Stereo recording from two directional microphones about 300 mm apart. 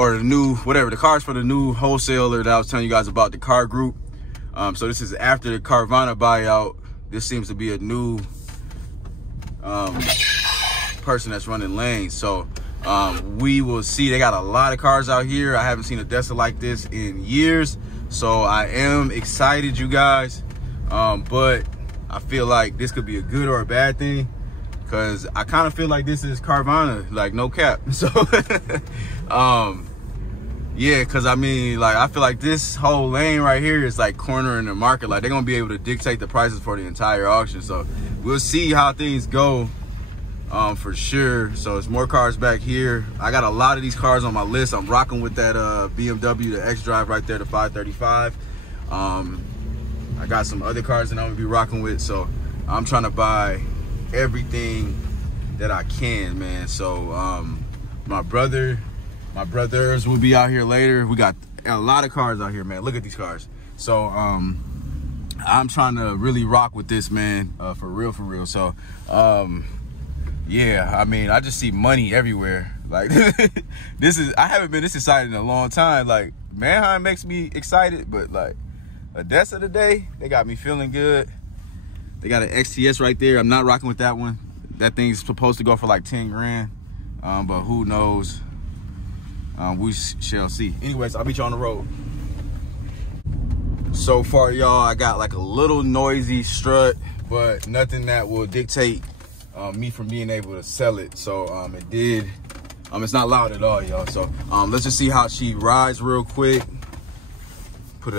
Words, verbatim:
or the new, whatever, the cars for the new wholesaler that I was telling you guys about, the Car Group. Um, so this is after the Carvana buyout. This seems to be a new um, person that's running lanes. So um, we will see. They got a lot of cars out here. I haven't seen a Dessa like this in years. So I am excited, you guys. Um, but I feel like this could be a good or a bad thing, because I kind of feel like this is Carvana, like no cap. So um yeah, because I mean, like, I feel like this whole lane right here is like cornering the market. Like, they're gonna be able to dictate the prices for the entire auction. So we'll see how things go, um for sure. So it's more cars back here. I got a lot of these cars on my list. I'm rocking with that uh B M W, the X-Drive right there, the five thirty-five. um I got some other cars that I'm gonna be rocking with, so I'm trying to buy everything that I can, man. So um my brother my brothers will be out here later. We got a lot of cars out here, man. Look at these cars. So um I'm trying to really rock with this, man, uh for real for real. So um yeah, I mean, I just see money everywhere. Like this is I haven't been this excited in a long time. Like, Manheim makes me excited, but like a Dessa today, they got me feeling good. They got an X T S right there. I'm not rocking with that one. That thing's supposed to go for like ten grand, um, but who knows? Um, we shall see. Anyways, I'll meet you on the road. So far, y'all, I got like a little noisy strut, but nothing that will dictate um, me from being able to sell it. So um, it did. Um, it's not loud at all, y'all. So um, let's just see how she rides real quick.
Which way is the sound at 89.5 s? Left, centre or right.
Left.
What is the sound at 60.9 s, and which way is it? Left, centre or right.
Speech, left.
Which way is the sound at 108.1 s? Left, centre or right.
Centre.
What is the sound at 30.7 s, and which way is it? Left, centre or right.
A man's voice, centre.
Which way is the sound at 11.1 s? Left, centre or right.
Centre.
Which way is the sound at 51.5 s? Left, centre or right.
Centre.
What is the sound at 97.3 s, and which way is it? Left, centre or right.
Speech, left.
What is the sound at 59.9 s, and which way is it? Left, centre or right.
Speech, left.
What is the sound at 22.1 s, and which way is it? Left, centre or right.
A man's voice, centre.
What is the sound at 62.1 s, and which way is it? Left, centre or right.
Speech, centre.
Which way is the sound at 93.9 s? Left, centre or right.
Centre.